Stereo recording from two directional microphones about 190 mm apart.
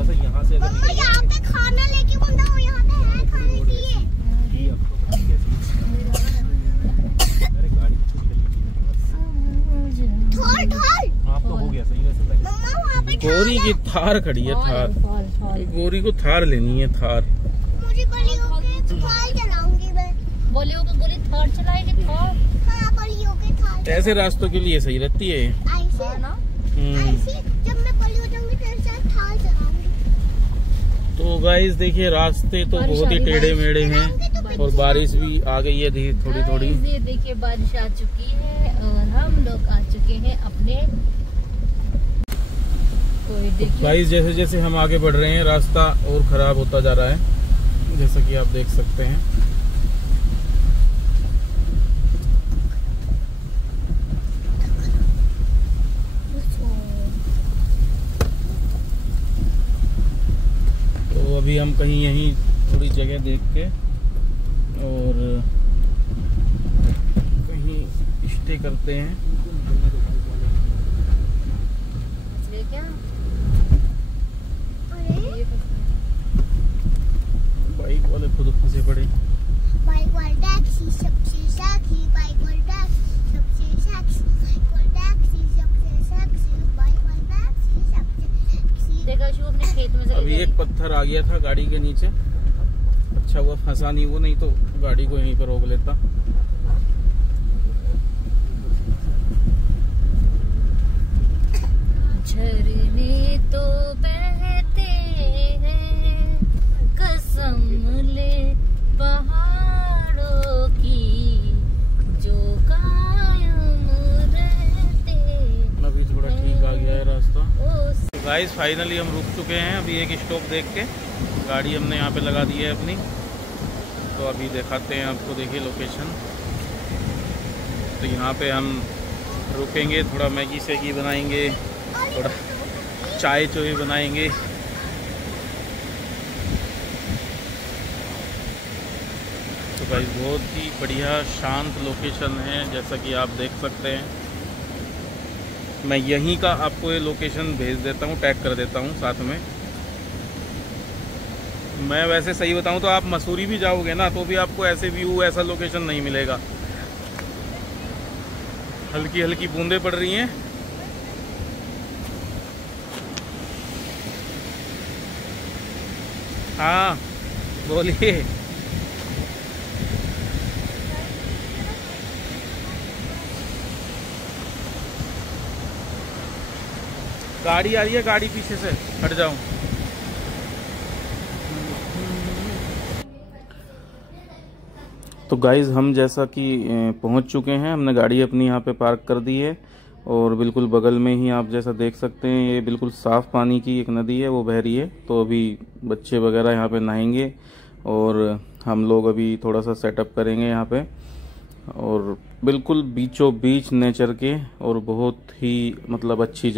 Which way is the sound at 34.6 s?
25° right (ahead or behind).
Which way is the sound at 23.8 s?
5° right (ahead or behind).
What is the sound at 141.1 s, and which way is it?
Speech, centre (ahead or behind).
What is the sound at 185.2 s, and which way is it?
A man's voice, 10° left (ahead or behind).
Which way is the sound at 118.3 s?
5° right (ahead or behind).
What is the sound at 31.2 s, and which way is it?
Speech, 10° right (ahead or behind).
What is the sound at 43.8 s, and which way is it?
Speech, 25° left (ahead or behind).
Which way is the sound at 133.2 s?
5° right (ahead or behind).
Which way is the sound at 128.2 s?
Centre (ahead or behind).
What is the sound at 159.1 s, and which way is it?
Speech, 5° right (ahead or behind).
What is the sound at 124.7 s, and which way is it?
Speech, centre (ahead or behind).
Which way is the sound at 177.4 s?
5° right (ahead or behind).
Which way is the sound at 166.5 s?
Centre (ahead or behind).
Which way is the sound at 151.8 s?
5° right (ahead or behind).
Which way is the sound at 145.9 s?
5° right (ahead or behind).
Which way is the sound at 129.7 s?
Centre (ahead or behind).